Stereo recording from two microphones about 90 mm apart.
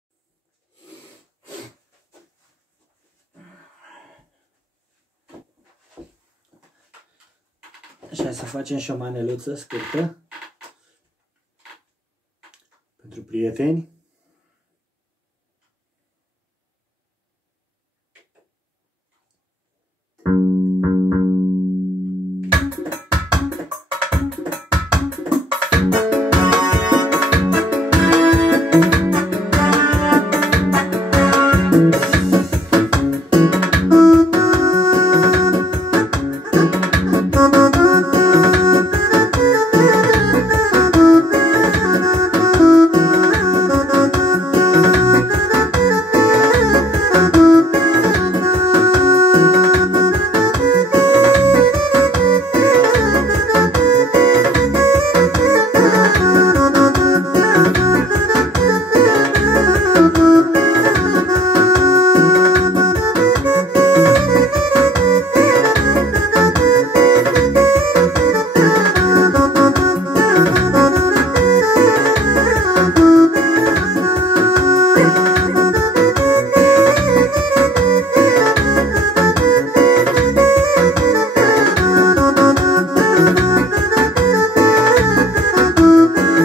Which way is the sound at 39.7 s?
50° right (ahead or behind).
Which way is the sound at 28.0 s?
60° right (ahead or behind).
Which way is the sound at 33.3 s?
40° right (ahead or behind).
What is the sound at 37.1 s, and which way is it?
Music, 40° right (ahead or behind).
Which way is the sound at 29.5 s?
60° right (ahead or behind).